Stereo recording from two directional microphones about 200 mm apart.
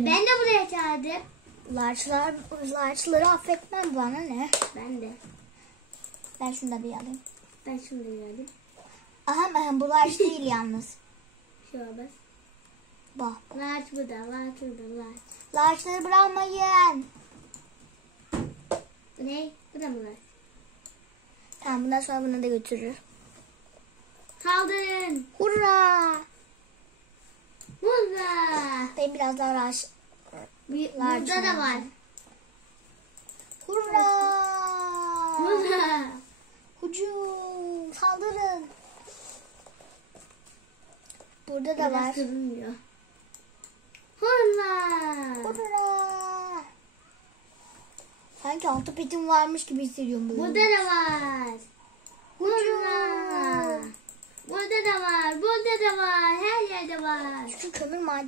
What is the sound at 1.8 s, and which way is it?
A child's voice, 50° right (ahead or behind).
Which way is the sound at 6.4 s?
35° right (ahead or behind).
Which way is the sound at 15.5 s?
30° right (ahead or behind).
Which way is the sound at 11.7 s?
55° left (ahead or behind).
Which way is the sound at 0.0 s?
50° left (ahead or behind).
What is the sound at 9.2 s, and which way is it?
A child's voice, 30° right (ahead or behind).